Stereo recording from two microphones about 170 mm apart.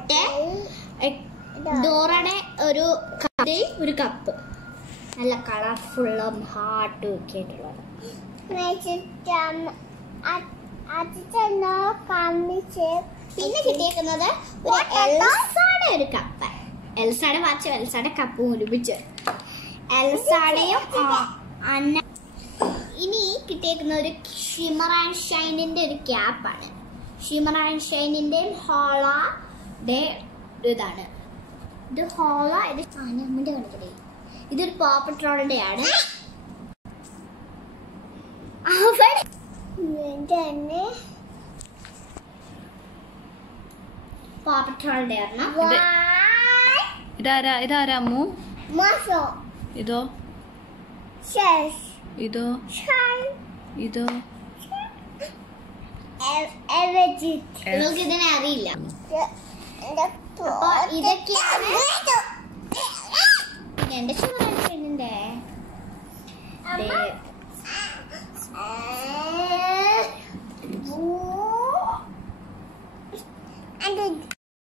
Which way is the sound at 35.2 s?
30° right (ahead or behind).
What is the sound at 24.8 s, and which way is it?
A child's voice, 25° right (ahead or behind).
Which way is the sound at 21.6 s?
25° right (ahead or behind).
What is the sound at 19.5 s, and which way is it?
Child singing, 20° right (ahead or behind).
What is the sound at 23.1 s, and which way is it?
A child's voice, 10° right (ahead or behind).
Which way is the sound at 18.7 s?
20° right (ahead or behind).